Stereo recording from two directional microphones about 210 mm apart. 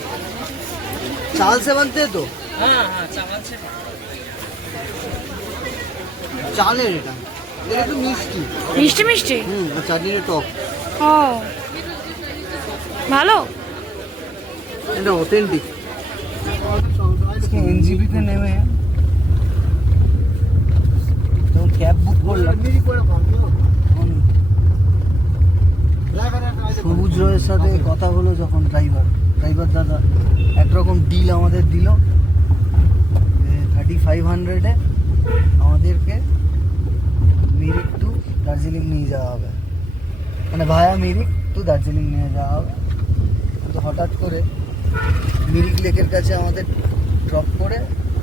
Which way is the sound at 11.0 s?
Centre (ahead or behind).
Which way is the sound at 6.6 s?
25° left (ahead or behind).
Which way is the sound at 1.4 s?
20° left (ahead or behind).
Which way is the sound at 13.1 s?
Centre (ahead or behind).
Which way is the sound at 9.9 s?
25° left (ahead or behind).